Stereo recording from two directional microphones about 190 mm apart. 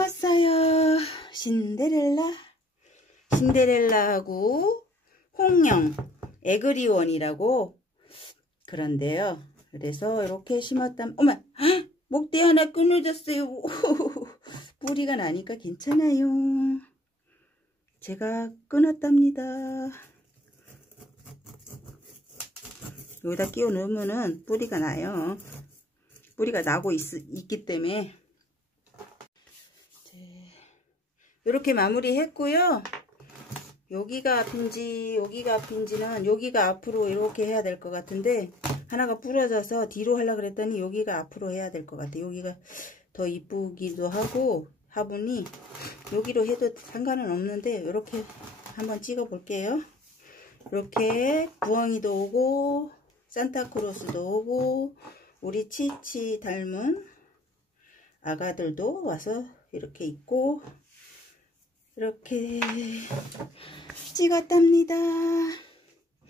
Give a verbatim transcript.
왔어요. 신데렐라. 신데렐라하고 홍령, 에그리원이라고 그런데요. 그래서 이렇게 심었다면, 어머, 헉, 목대 하나 끊어졌어요. 뿌리가 나니까 괜찮아요. 제가 끊었답니다. 여기다 끼워 넣으면은 뿌리가 나요. 뿌리가 나고 있, 있기 때문에. 이렇게 마무리 했고요. 여기가 아픈지 여기가 아픈지는 여기가 앞으로 이렇게 해야 될 것 같은데 하나가 부러져서 뒤로 하려고 그랬더니 여기가 앞으로 해야 될 것 같아요. 여기가 더 이쁘기도 하고 화분이 여기로 해도 상관은 없는데 이렇게 한번 찍어 볼게요. 이렇게 부엉이도 오고 산타크로스도 오고 우리 치치 닮은 아가들도 와서 이렇게 있고 이렇게 찍었답니다.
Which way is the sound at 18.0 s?
15° left (ahead or behind).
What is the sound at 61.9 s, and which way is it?
Speech, 40° left (ahead or behind).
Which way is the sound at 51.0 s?
45° left (ahead or behind).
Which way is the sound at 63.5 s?
25° left (ahead or behind).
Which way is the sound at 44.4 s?
50° left (ahead or behind).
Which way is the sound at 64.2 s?
15° left (ahead or behind).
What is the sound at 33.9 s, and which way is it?
Speech, 50° left (ahead or behind).